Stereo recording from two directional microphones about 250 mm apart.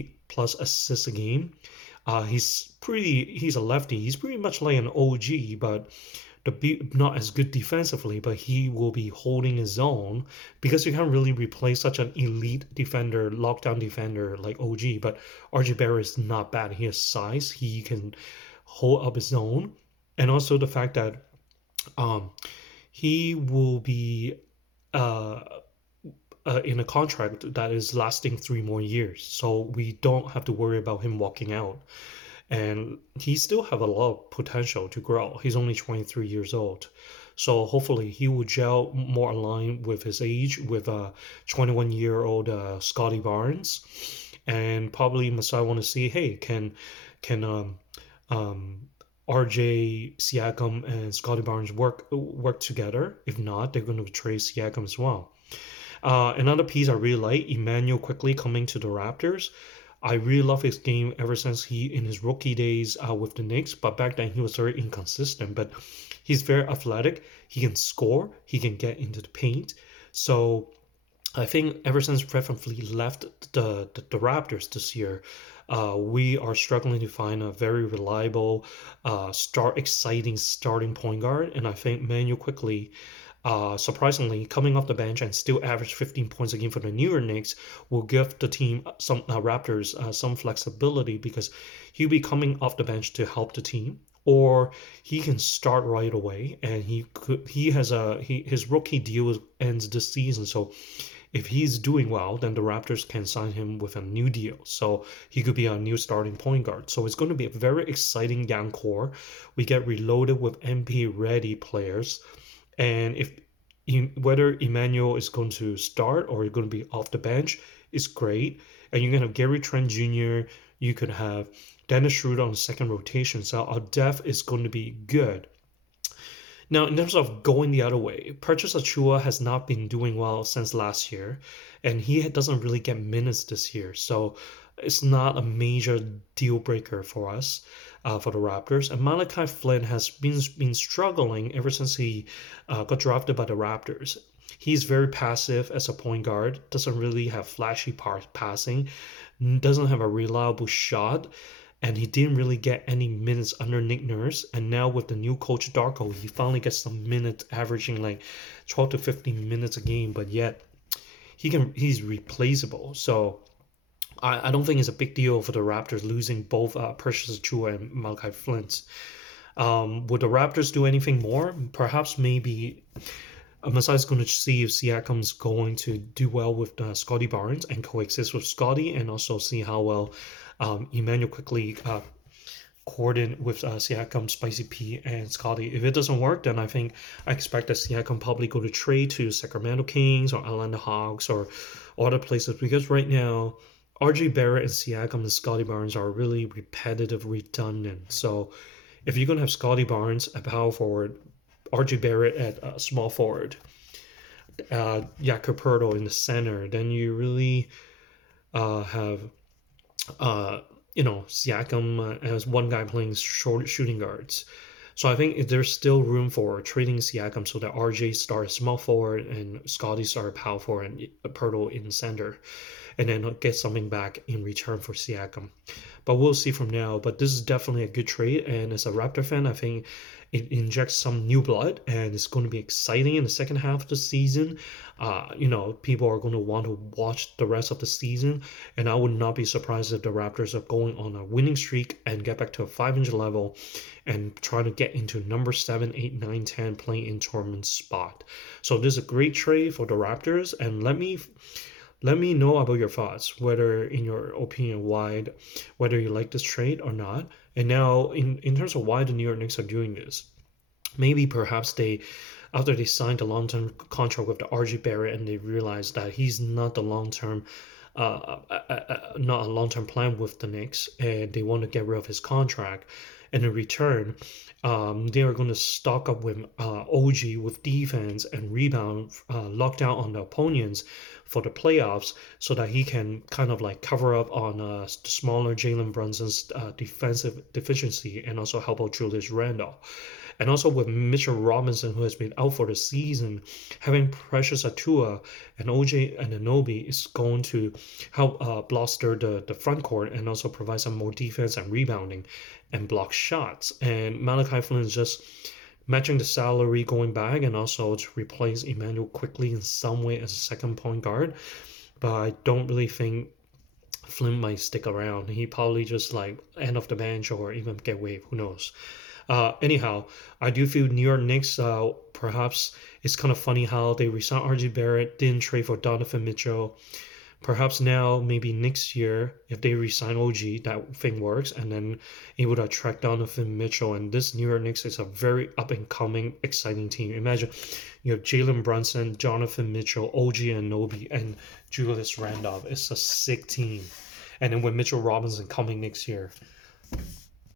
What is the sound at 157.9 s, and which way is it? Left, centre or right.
Speech, left.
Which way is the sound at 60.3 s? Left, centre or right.
Left.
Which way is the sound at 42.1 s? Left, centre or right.
Left.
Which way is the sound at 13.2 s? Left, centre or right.
Left.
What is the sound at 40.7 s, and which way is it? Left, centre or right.
Speech, left.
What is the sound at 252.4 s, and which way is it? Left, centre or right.
Speech, left.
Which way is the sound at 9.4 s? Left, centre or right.
Centre.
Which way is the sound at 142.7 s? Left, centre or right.
Left.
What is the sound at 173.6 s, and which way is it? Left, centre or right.
Speech, left.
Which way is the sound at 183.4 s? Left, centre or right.
Left.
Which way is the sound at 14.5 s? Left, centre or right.
Centre.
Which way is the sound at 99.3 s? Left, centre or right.
Left.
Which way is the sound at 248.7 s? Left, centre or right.
Left.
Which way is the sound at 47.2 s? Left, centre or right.
Left.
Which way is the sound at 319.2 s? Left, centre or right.
Left.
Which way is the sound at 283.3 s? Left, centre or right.
Left.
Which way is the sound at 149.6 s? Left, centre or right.
Left.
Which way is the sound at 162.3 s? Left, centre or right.
Left.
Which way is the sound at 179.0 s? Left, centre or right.
Left.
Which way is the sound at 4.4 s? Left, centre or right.
Left.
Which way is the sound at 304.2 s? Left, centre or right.
Left.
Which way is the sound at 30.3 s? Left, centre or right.
Left.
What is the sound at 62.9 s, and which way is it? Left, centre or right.
Speech, left.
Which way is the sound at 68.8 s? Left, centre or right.
Left.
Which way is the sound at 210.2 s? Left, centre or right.
Left.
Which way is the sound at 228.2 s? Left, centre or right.
Left.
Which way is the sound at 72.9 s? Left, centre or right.
Left.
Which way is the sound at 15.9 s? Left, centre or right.
Left.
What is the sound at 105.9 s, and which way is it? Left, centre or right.
Speech, left.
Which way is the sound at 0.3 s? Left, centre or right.
Left.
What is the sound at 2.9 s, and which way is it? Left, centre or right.
Speech, centre.